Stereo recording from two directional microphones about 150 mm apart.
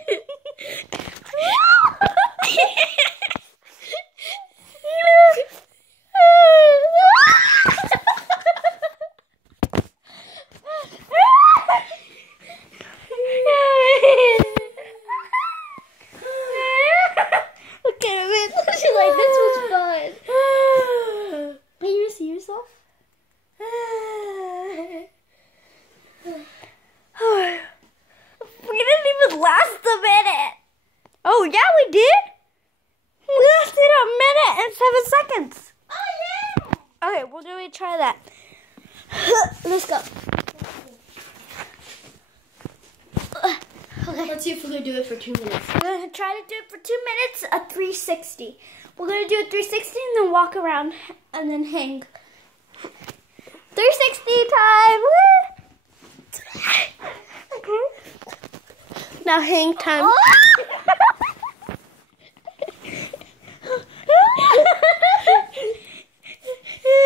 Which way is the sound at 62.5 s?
35° left (ahead or behind).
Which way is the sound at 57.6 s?
5° right (ahead or behind).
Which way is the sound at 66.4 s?
25° right (ahead or behind).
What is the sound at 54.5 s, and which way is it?
A child's voice, 20° right (ahead or behind).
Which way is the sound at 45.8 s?
Centre (ahead or behind).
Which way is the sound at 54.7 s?
Centre (ahead or behind).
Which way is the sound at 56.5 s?
10° left (ahead or behind).